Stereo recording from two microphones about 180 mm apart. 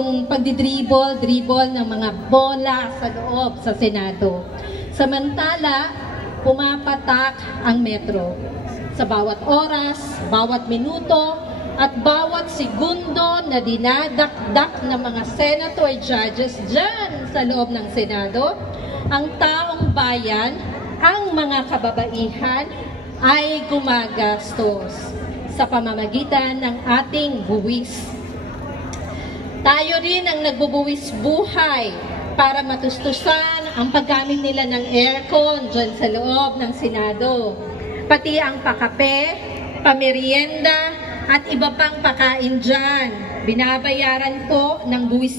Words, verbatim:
Yung pagdidribble, dribble ng mga bola sa loob sa Senado. Samantala, pumapatak ang metro. Sa bawat oras, bawat minuto, at bawat segundo na dinadakdak ng mga senator judges dyan sa loob ng Senado, ang taong bayan, ang mga kababaihan, ay gumagastos sa pamamagitan ng ating buwis. Tayo rin ang nagbubuwis buhay para matustusan ang paggamit nila ng aircon dyan sa loob ng Senado. Pati ang pakape, pamerienda, at iba pang pakain dyan. Binabayaran po ng buwis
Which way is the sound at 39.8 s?
40° right (ahead or behind).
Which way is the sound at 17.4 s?
25° left (ahead or behind).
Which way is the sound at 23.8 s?
25° left (ahead or behind).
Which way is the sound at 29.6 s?
25° left (ahead or behind).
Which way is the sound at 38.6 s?
15° right (ahead or behind).